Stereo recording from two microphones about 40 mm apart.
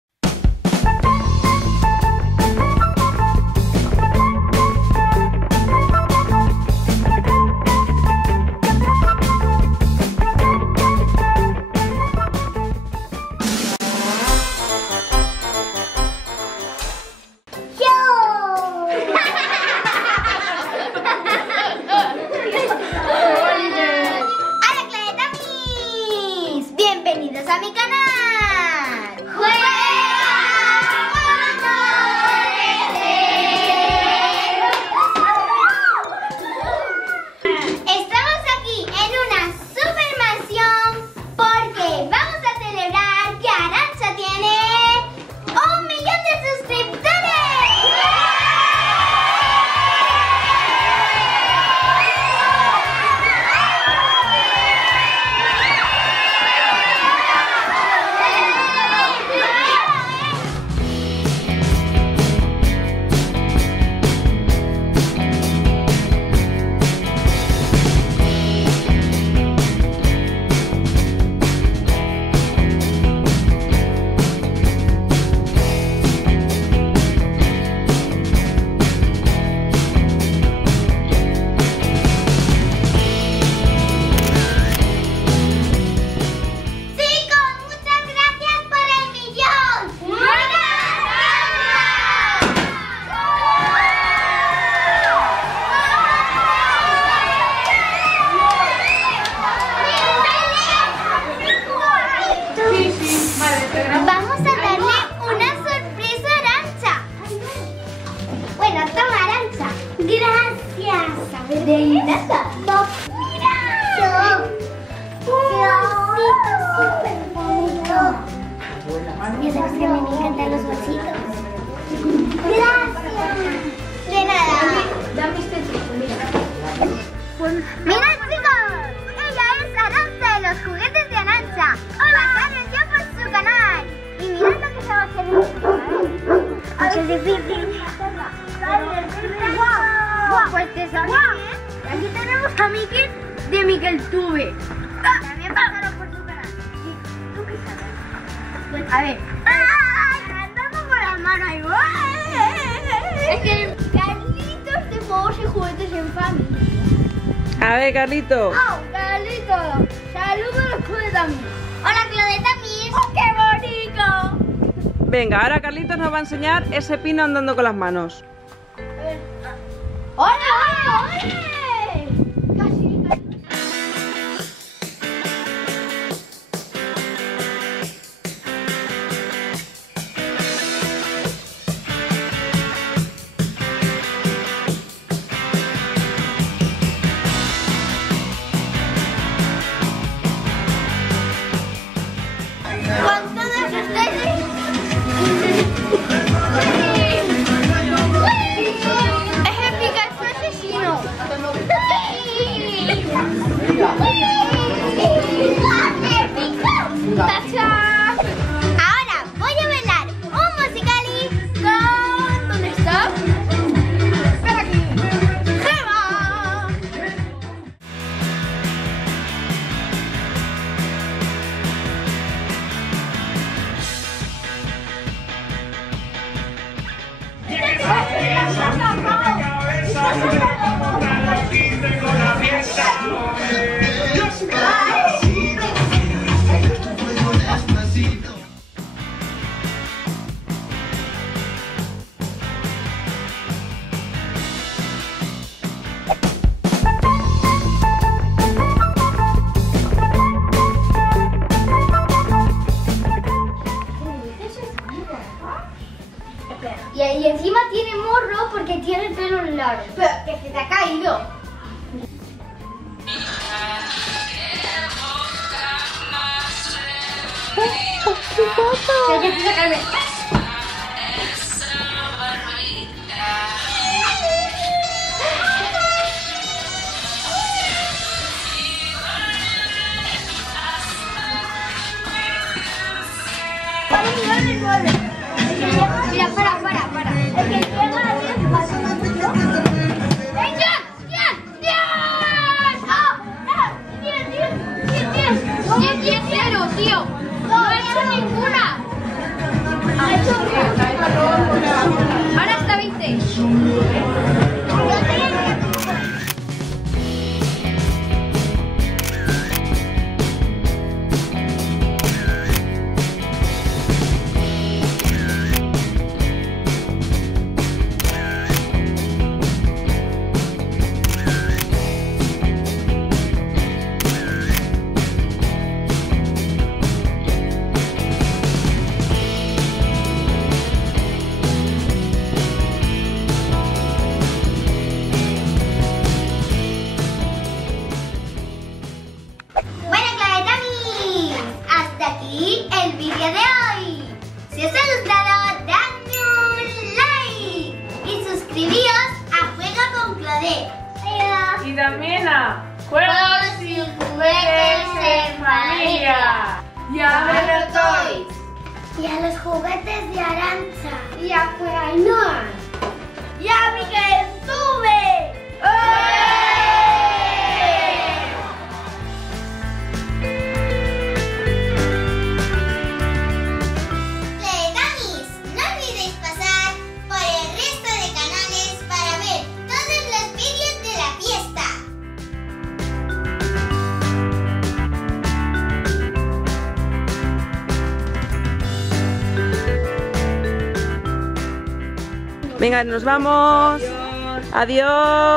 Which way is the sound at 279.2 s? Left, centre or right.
Centre.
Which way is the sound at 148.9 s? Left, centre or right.
Centre.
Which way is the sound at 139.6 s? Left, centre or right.
Centre.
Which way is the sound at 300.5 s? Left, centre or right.
Centre.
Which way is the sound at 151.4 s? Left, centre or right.
Right.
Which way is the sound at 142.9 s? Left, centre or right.
Right.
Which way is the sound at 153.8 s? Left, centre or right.
Centre.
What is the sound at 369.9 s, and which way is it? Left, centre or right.
Music, centre.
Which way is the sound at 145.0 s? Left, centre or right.
Right.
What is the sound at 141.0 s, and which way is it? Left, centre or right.
Speech, centre.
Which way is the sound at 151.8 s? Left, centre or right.
Centre.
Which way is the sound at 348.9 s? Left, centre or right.
Centre.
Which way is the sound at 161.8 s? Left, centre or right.
Centre.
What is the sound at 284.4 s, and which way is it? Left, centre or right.
Music, centre.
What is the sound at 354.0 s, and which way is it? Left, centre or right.
Child singing, centre.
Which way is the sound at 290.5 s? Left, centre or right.
Centre.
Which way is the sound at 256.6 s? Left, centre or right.
Centre.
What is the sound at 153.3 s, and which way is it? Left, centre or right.
Speech, centre.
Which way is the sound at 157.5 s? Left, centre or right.
Centre.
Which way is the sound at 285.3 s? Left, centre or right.
Left.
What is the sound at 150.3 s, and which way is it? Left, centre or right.
Music, right.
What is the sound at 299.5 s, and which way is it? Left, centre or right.
Music, centre.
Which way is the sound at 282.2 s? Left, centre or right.
Centre.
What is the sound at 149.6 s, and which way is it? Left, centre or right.
Music, centre.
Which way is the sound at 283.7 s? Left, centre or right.
Centre.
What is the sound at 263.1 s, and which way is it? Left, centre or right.
Music, centre.